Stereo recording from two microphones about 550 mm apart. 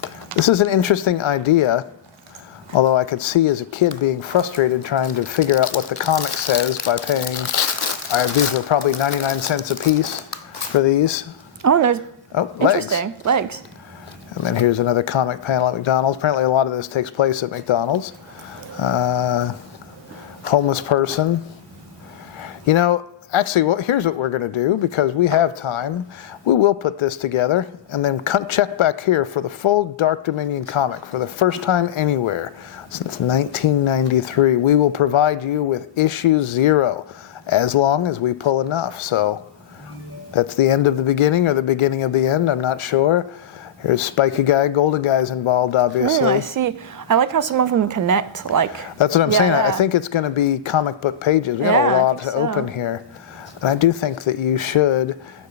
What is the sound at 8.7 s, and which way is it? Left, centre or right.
Speech, left.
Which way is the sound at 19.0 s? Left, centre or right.
Left.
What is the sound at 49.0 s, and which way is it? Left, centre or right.
Speech, left.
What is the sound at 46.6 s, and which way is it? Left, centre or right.
A woman's voice, right.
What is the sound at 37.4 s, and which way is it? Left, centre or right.
Speech, left.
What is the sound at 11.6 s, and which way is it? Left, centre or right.
A woman's voice, right.